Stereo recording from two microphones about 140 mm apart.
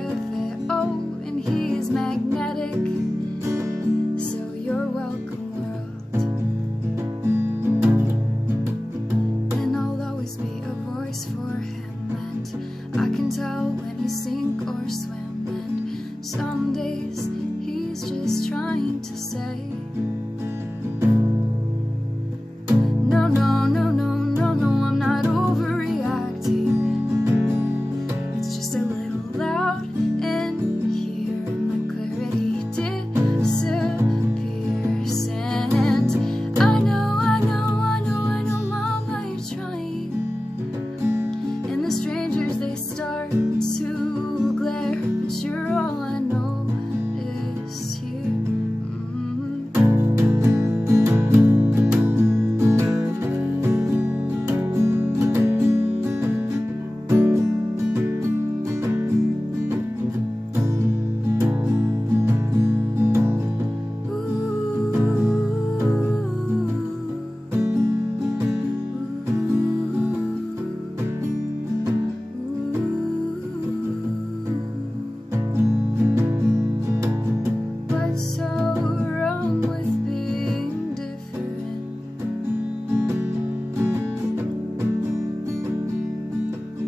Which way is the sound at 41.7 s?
5° left (ahead or behind).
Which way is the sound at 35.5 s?
5° left (ahead or behind).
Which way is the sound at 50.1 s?
20° right (ahead or behind).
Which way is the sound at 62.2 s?
20° right (ahead or behind).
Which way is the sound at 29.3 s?
5° left (ahead or behind).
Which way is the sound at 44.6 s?
5° left (ahead or behind).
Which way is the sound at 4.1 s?
10° left (ahead or behind).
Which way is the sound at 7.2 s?
15° right (ahead or behind).